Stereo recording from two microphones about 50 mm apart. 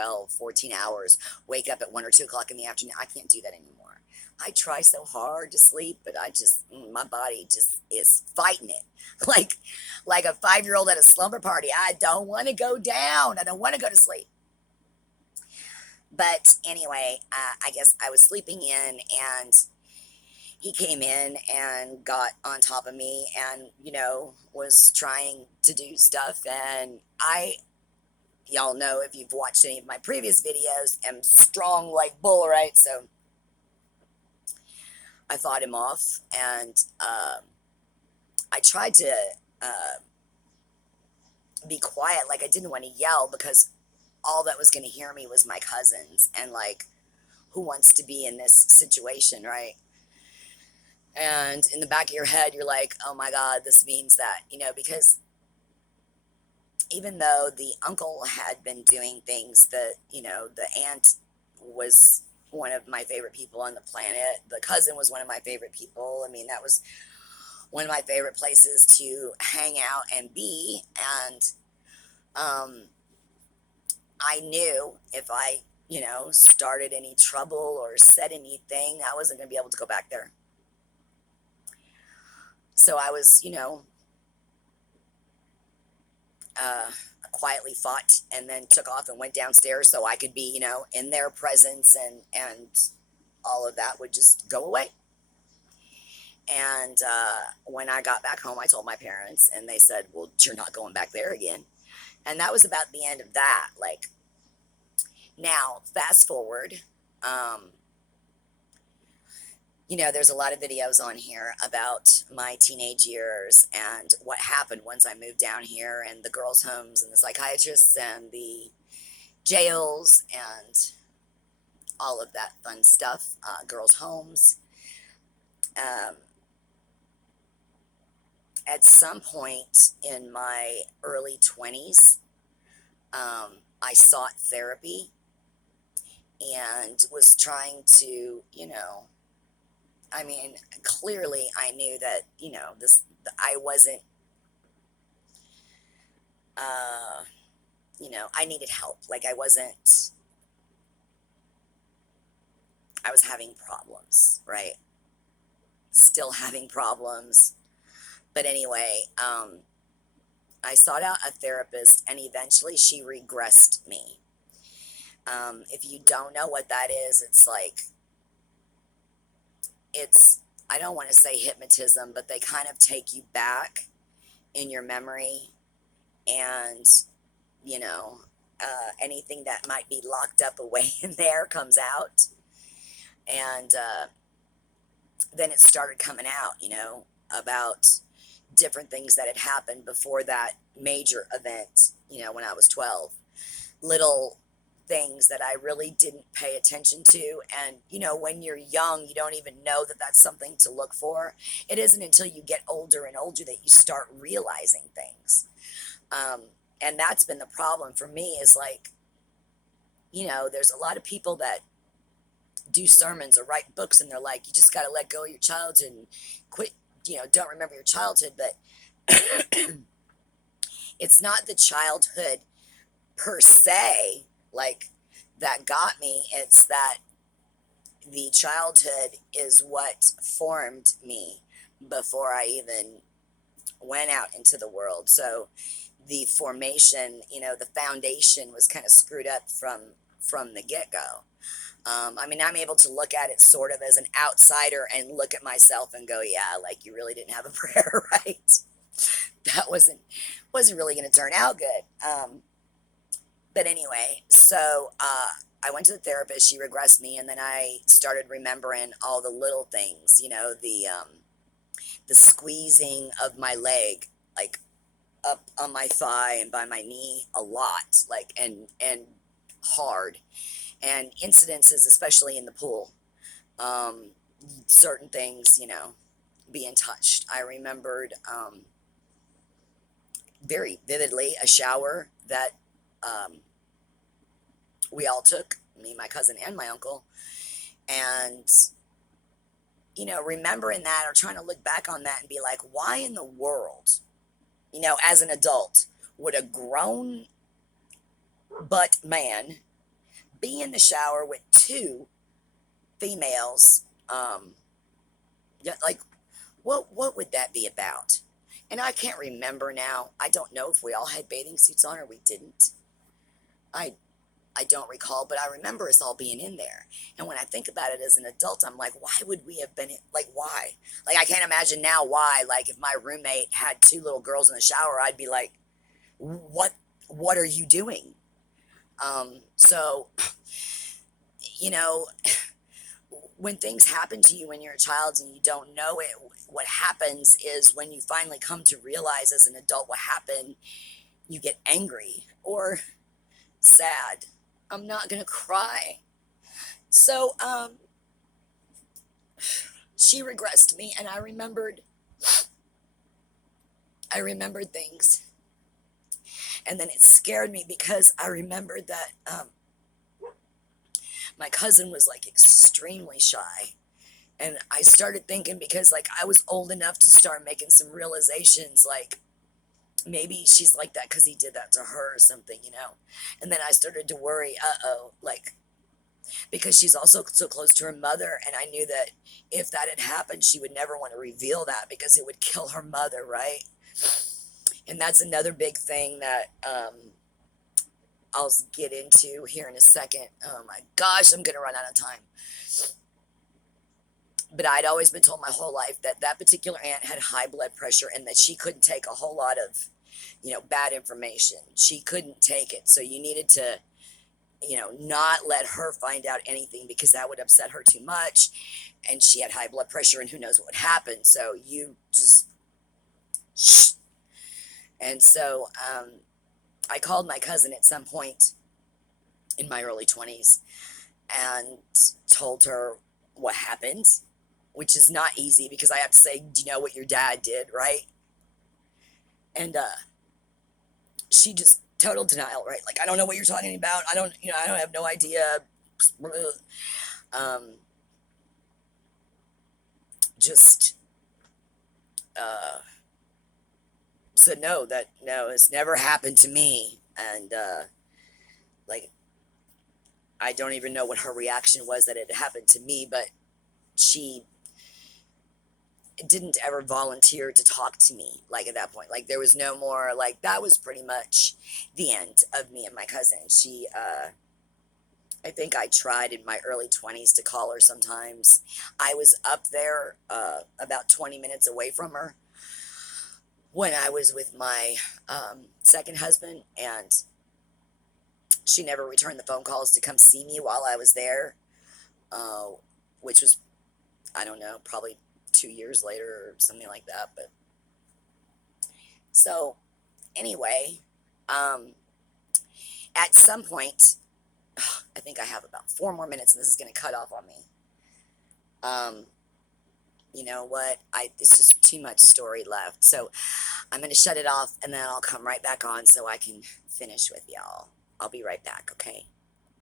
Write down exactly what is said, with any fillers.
twelve, fourteen hours, wake up at one or two o'clock in the afternoon. I can't do that anymore. I try so hard to sleep, but I just, my body just is fighting it. Like, like a five-year-old at a slumber party. I don't want to go down. I don't want to go to sleep. But anyway, uh, I guess I was sleeping in, and he came in and got on top of me and, you know, was trying to do stuff. And I, y'all know if you've watched any of my previous videos, am strong like bull, right? So I fought him off, and uh, I tried to uh, be quiet. Like, I didn't want to yell, because all that was going to hear me was my cousins, and like, who wants to be in this situation, right? And in the back of your head, you're like, oh my God, this means that, you know, because even though the uncle had been doing things that, you know, the aunt was one of my favorite people on the planet, the cousin was one of my favorite people. I mean, that was one of my favorite places to hang out and be. And um, I knew if I, you know, started any trouble or said anything, I wasn't going to be able to go back there. So I was, you know, uh, quietly fought, and then took off and went downstairs so I could be, you know, in their presence, and, and all of that would just go away. And uh, when I got back home, I told my parents, and they said, well, you're not going back there again. And that was about the end of that. Like, now, fast forward, um, you know, there's a lot of videos on here about my teenage years and what happened once I moved down here, and the girls' homes and the psychiatrists and the jails and all of that fun stuff, uh, girls' homes. Um, at some point in my early twenties, um, I sought therapy and was trying to, you know, I mean, clearly I knew that, you know, this, I wasn't, uh, you know, I needed help. Like, I wasn't, I was having problems, right? Still having problems. But anyway, um, I sought out a therapist, and eventually she regressed me. Um, if you don't know what that is, it's like, it's, I don't want to say hypnotism, but they kind of take you back in your memory, and, you know, uh, anything that might be locked up away in there comes out. And uh, then it started coming out, you know, about different things that had happened before that major event, you know, when I was twelve. Little things that I really didn't pay attention to. And, you know, when you're young, you don't even know that that's something to look for. It isn't until you get older and older that you start realizing things. Um, and that's been the problem for me, is like, you know, there's a lot of people that do sermons or write books, and they're like, you just got to let go of your childhood and quit, you know, don't remember your childhood. But it's not the childhood per se, like, that got me. It's that the childhood is what formed me before I even went out into the world. So the formation, you know, the foundation was kind of screwed up from from the get-go. Um, I mean, I'm able to look at it sort of as an outsider and look at myself and go, yeah, like, you really didn't have a prayer, right? That wasn't wasn't really going to turn out good. Um, But anyway, so uh, I went to the therapist, she regressed me, and then I started remembering all the little things, you know, the um, the squeezing of my leg, like up on my thigh and by my knee a lot, like, and, and hard, and incidences, especially in the pool, um, certain things, you know, being touched. I remembered um, very vividly a shower that um, we all took, me, my cousin, and my uncle. And, you know, remembering that or trying to look back on that and be like, why in the world, you know, as an adult, would a grown butt man be in the shower with two females? Um, like, what what would that be about? And I can't remember now. I don't know if we all had bathing suits on or we didn't. I I don't recall, but I remember us all being in there. And when I think about it as an adult, I'm like, why would we have been, like, why? Like, I can't imagine now why. Like, if my roommate had two little girls in the shower, I'd be like, what, what are you doing? Um, so, you know, when things happen to you when you're a child and you don't know it, what happens is when you finally come to realize as an adult what happened, you get angry or sad. I'm not going to cry. So, um, she regressed me, and I remembered, I remembered things. And then it scared me because I remembered that, um, my cousin was like extremely shy. And I started thinking, because like I was old enough to start making some realizations, like, maybe she's like that because he did that to her or something, you know. And then I started to worry, uh-oh, like, because she's also so close to her mother, and I knew that if that had happened, she would never want to reveal that because it would kill her mother, right? And that's another big thing that um, I'll get into here in a second. Oh my gosh, I'm going to run out of time. But I'd always been told my whole life that that particular aunt had high blood pressure and that she couldn't take a whole lot of, you know, bad information. She couldn't take it. So you needed to, you know, not let her find out anything because that would upset her too much. And she had high blood pressure and who knows what would happen. So you just, shh. And so um, I called my cousin at some point in my early twenties and told her what happened, which is not easy because I have to say, do you know what your dad did, right? And uh, she just total denial, right? Like, I don't know what you're talking about. I don't, you know, I don't have no idea. Um, just uh, said no, that no, it's never happened to me. And uh, like, I don't even know what her reaction was that it happened to me, but she didn't ever volunteer to talk to me, like, at that point. Like, there was no more, like, that was pretty much the end of me and my cousin. She, uh, I think I tried in my early twenties to call her sometimes. I was up there uh, about twenty minutes away from her when I was with my um, second husband, and she never returned the phone calls to come see me while I was there, uh, which was, I don't know, probably two years later or something like that. But so anyway, um, at some point, I think I have about four more minutes and this is going to cut off on me. Um, you know what? I, it's just too much story left. So I'm going to shut it off and then I'll come right back on so I can finish with y'all. I'll be right back, okay?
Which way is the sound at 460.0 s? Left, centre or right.
Centre.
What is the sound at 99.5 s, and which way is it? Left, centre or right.
Speech, centre.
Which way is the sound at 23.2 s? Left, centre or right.
Centre.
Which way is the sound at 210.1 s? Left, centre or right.
Centre.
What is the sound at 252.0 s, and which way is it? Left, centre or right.
A man's voice, left.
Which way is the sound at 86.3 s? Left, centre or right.
Centre.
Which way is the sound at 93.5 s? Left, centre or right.
Centre.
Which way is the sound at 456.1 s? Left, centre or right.
Centre.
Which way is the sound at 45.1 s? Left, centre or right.
Centre.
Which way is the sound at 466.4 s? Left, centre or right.
Centre.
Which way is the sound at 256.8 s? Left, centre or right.
Centre.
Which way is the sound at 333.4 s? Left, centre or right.
Centre.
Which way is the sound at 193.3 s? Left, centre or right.
Centre.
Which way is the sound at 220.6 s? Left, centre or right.
Left.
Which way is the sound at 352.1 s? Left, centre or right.
Centre.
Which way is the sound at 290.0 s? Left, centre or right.
Centre.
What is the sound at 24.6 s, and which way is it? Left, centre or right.
Speech, centre.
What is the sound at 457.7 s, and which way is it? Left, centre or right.
Speech, left.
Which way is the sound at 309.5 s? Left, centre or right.
Centre.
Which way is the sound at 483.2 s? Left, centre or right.
Centre.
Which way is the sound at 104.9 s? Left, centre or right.
Centre.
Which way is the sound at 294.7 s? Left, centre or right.
Centre.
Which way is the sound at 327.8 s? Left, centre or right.
Left.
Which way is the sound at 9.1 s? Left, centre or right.
Centre.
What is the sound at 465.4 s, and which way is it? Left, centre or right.
Speech, left.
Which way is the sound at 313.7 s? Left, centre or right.
Centre.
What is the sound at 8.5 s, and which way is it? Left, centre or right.
Speech, left.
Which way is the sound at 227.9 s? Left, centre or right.
Centre.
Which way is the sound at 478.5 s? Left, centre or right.
Centre.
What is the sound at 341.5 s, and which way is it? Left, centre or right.
Speech, centre.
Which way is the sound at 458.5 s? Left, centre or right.
Centre.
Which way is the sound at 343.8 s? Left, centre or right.
Centre.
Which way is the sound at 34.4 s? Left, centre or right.
Centre.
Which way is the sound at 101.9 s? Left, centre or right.
Centre.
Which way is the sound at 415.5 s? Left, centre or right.
Centre.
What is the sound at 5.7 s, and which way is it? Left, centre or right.
Speech, centre.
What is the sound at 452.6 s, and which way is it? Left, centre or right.
Speech, centre.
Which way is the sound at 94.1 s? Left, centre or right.
Centre.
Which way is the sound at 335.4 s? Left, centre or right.
Centre.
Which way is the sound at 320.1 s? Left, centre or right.
Centre.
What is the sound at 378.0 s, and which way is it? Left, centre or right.
Speech, left.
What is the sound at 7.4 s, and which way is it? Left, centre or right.
Speech, centre.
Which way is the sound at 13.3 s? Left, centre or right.
Left.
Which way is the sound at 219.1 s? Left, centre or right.
Left.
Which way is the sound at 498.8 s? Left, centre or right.
Centre.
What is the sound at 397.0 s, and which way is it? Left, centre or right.
Speech, centre.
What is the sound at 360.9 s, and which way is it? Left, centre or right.
Speech, centre.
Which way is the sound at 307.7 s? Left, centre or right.
Centre.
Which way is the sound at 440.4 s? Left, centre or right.
Centre.